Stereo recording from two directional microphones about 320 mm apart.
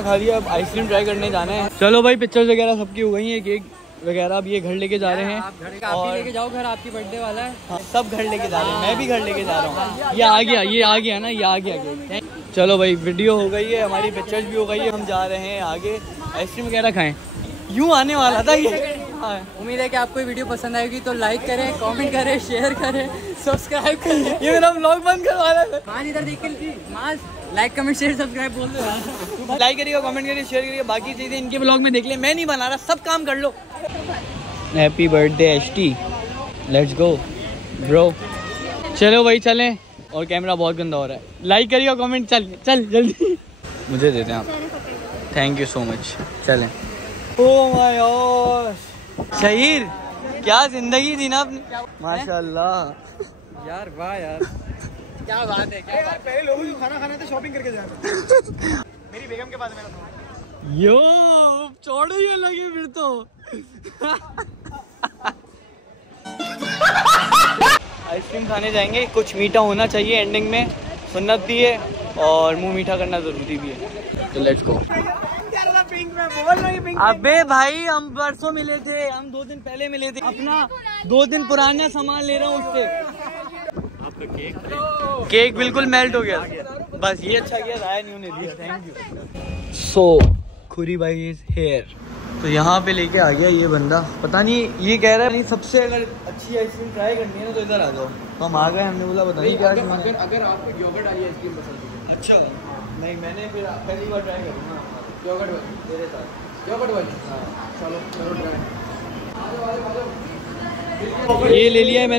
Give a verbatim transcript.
खाली अब ice cream try करने जाना है। चलो भाई पिक्चर्स वगैरह सबकी हो गई है, केक वगैरह अब ये घर लेके जा रहे हैं। आप घर और लेके जाओ, घर आपकी बर्थडे वाला है। हाँ, सब घर लेके जा रहे हैं, मैं भी घर लेके जा रहा हूँ। ये आ गया, ये आ गया ना, ये आ गया। चलो भाई वीडियो हो गई है, हमारी पिक्चर्स भी हो गई है, हम जा रहे हैं आगे आइसक्रीम वगैरह खाएं। यूँ आने वाला था ये। हाँ, उम्मीद है कि आपको वीडियो पसंद आएगी, तो लाइक करें, कमेंट करें, शेयर करें, सब्सक्राइब करें। ये मेरा व्लॉग बंद करवा रहा है। हाँ इधर देखिए, लाइक कमेंट शेयर सब्सक्राइब बोल दो। लाइक करिएगा, कमेंट करिए, शेयर करिए, बाकी चीज़ें इनके ब्लॉग में देख लें। मैं नहीं बना रहा, सब काम कर लो। Happy birthday H T, let's go bro. चलो भाई चलें, और कैमरा बहुत गंदा हो रहा है। लाइक करिएगा, कमेंट, चल चल जल्दी मुझे देते हैं आप। Thank you so much. चलें। ओह माय गॉड शहीर, क्या जिंदगी थी ना अपनी, माशाल्लाह यार, वाह यार, क्या बात है। क्या बात। पहले लोगों को खाना खाना था, शॉपिंग करके जाना। मेरी बेगम के पास मेरा यो छोड़ो, ये लगे फिर तो। आइसक्रीम खाने जाएंगे, कुछ मीठा होना चाहिए एंडिंग में, सुन्नत भी है और मुंह मीठा करना जरूरी भी है। तो लेट्स गो। अबे भाई हम परसों मिले थे, हम दो दिन पहले मिले थे, अपना दो दिन पुराना सामान ले रहा हूँ उससे। आपका केक केक बिल्कुल मेल्ट हो गया, बस ये अच्छा किया राय न्यू ने दिया, थैंक यू। सो खुरी भाई इज हेयर, तो यहाँ पे लेके आ गया ये बंदा, पता नहीं ये कह रहा है नहीं सबसे अगर अच्छी आइसक्रीम ट्राई करनी है ना तो इधर आ जाओ। तो हम आ गए, हमने बोला बता नहीं क्या अगर, अगर, अगर आपको योगर्ट वाली आइसक्रीम पसंद है। अच्छा नहीं, मैंने फिर पहली बार ट्राई करूँगा योगर्ट वाली तेरे साथ। योगर्ट वाली, हाँ चलो चलो ट्राई। ये ले लिया है मैंने।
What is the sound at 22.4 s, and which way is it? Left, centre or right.
A woman's voice, centre.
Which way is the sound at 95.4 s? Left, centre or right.
Centre.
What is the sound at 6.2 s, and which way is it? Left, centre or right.
Speech, centre.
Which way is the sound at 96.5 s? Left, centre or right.
Centre.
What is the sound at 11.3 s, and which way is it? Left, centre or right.
Speech, centre.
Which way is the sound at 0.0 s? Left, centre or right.
Centre.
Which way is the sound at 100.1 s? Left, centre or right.
Left.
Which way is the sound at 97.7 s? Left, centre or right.
Right.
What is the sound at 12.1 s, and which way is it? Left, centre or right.
A man's voice, centre.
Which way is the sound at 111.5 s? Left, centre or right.
Centre.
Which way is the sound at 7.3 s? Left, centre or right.
Centre.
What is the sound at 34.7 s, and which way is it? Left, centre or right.
A woman's voice, centre.